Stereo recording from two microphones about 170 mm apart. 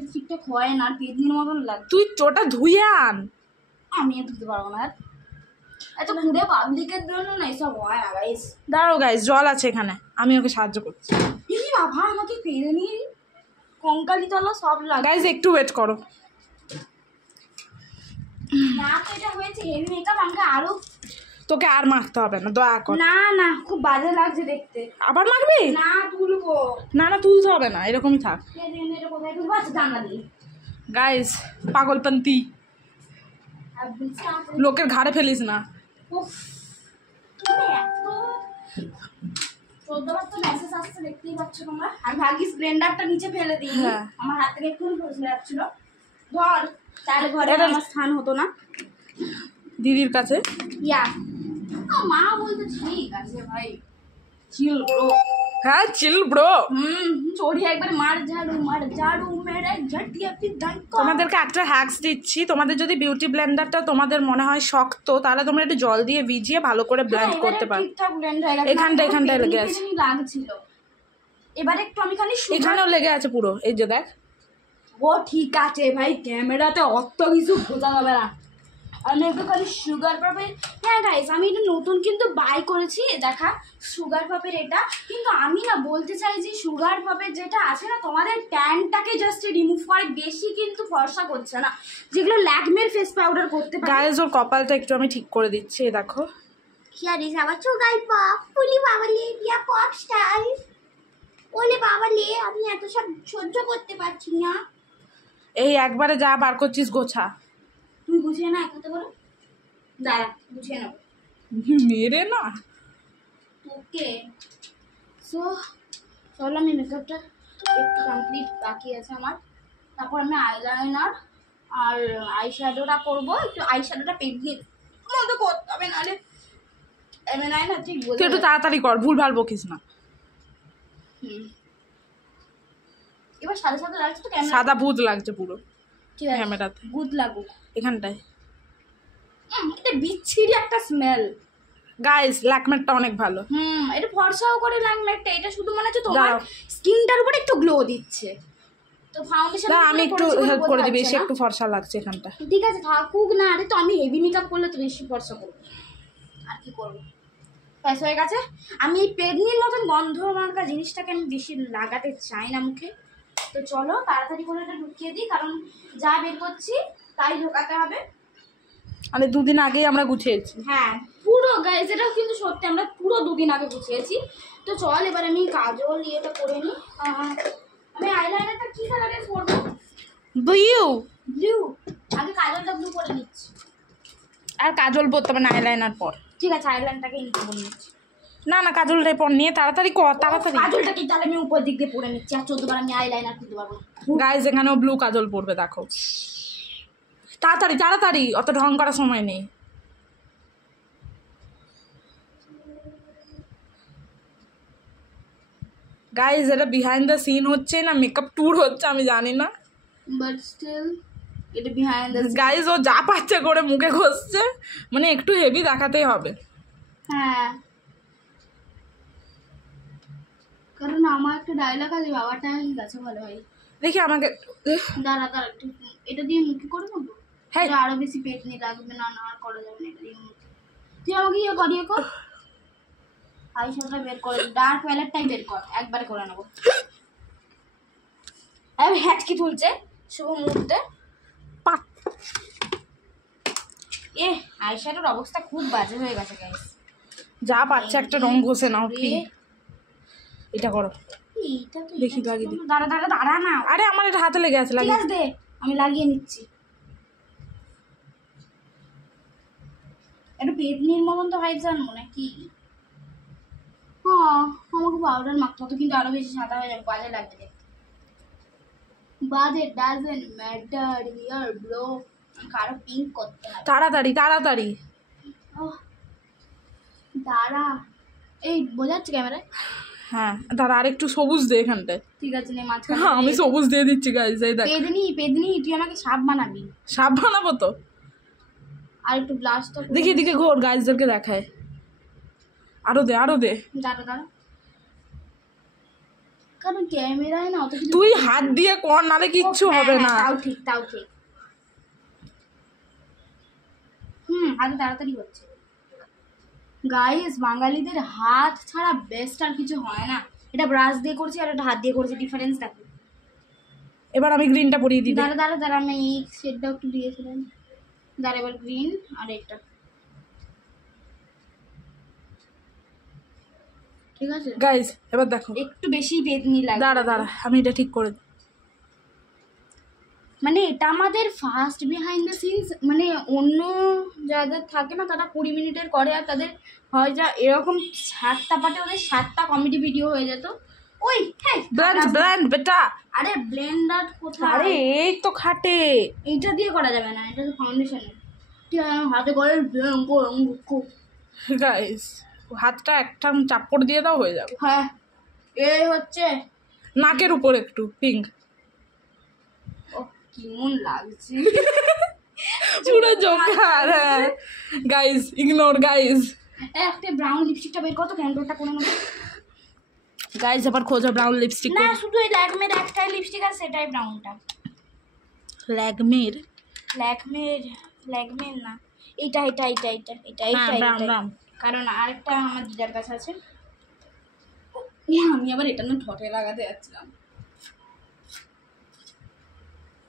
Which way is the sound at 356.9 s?
25° right (ahead or behind).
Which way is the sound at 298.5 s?
20° right (ahead or behind).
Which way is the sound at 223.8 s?
20° right (ahead or behind).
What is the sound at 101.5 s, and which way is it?
A woman's voice, 15° right (ahead or behind).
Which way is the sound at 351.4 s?
20° right (ahead or behind).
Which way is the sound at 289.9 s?
35° right (ahead or behind).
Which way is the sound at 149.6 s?
20° right (ahead or behind).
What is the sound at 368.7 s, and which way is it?
A woman's voice, 40° right (ahead or behind).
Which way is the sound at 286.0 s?
20° right (ahead or behind).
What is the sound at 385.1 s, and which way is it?
A woman's voice, 35° right (ahead or behind).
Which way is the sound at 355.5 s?
10° right (ahead or behind).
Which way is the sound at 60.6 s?
10° right (ahead or behind).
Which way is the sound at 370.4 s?
20° right (ahead or behind).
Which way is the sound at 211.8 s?
15° right (ahead or behind).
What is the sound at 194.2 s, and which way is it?
A man's voice, 20° right (ahead or behind).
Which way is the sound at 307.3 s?
10° right (ahead or behind).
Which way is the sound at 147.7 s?
15° right (ahead or behind).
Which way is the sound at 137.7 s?
10° right (ahead or behind).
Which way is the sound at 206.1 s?
20° right (ahead or behind).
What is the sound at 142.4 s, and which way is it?
A woman's voice, 15° right (ahead or behind).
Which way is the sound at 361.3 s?
35° right (ahead or behind).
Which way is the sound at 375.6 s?
30° right (ahead or behind).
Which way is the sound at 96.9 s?
Centre (ahead or behind).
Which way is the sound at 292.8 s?
20° right (ahead or behind).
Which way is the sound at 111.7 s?
20° right (ahead or behind).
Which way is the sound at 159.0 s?
20° right (ahead or behind).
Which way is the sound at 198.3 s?
25° right (ahead or behind).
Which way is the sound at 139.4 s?
30° right (ahead or behind).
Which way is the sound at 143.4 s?
30° right (ahead or behind).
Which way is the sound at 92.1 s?
15° right (ahead or behind).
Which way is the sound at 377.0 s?
20° right (ahead or behind).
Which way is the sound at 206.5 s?
25° right (ahead or behind).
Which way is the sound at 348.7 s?
20° right (ahead or behind).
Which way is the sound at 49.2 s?
10° right (ahead or behind).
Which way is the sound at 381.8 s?
45° right (ahead or behind).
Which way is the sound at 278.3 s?
25° right (ahead or behind).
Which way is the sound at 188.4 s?
40° right (ahead or behind).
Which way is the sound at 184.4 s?
45° right (ahead or behind).